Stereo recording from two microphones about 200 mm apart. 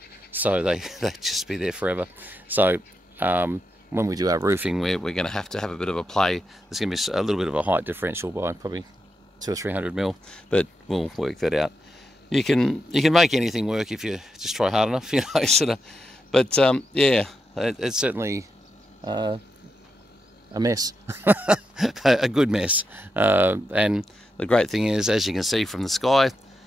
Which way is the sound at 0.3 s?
10° right (ahead or behind).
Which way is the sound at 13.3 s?
Centre (ahead or behind).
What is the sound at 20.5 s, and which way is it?
Speech, 20° right (ahead or behind).